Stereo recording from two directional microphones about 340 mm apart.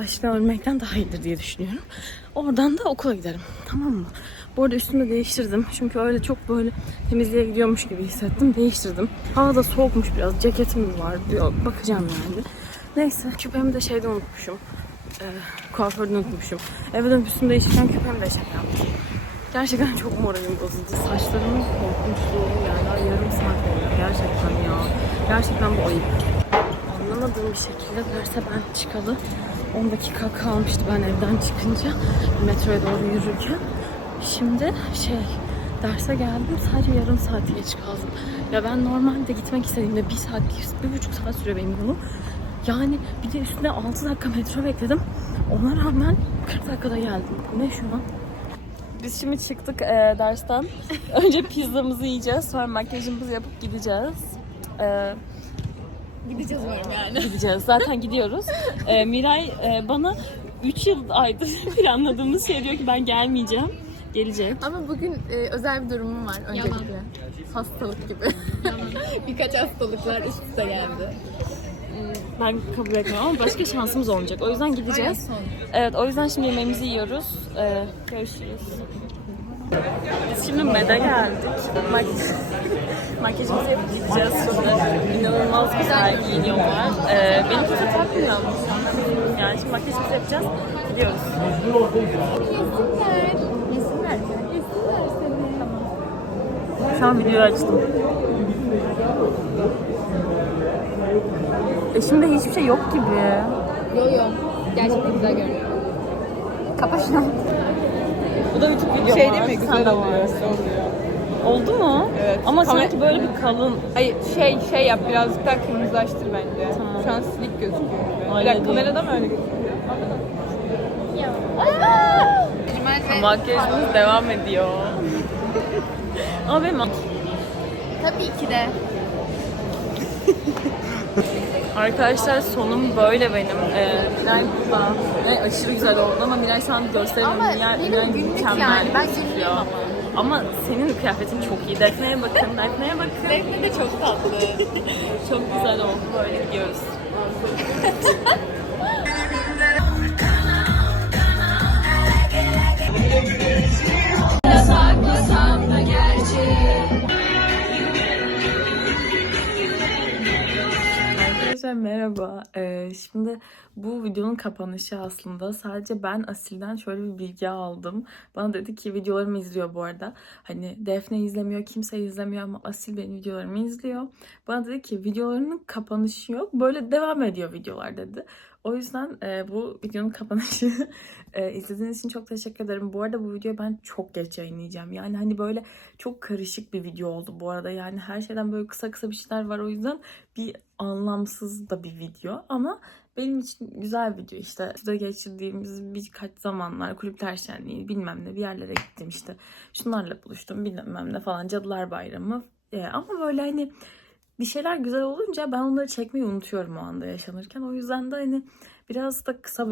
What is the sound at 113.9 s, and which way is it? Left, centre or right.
A woman's voice, centre.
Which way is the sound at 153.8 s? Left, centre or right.
Centre.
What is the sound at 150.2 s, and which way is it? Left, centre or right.
Music, centre.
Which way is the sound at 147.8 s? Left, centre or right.
Centre.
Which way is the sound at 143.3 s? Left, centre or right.
Centre.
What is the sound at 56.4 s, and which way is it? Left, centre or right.
Speech, right.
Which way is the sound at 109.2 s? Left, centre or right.
Centre.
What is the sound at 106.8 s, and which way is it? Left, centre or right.
Speech, centre.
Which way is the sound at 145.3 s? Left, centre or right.
Centre.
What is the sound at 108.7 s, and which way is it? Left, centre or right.
Speech, centre.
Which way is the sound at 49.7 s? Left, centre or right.
Centre.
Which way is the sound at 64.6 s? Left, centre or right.
Centre.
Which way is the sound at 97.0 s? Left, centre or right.
Centre.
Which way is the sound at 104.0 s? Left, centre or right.
Left.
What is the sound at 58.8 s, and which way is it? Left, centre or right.
Speech, centre.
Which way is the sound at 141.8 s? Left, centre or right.
Centre.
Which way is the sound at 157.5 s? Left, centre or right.
Centre.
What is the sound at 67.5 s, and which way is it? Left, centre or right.
Speech, centre.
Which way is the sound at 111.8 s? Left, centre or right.
Centre.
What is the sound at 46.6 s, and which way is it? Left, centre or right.
Speech, centre.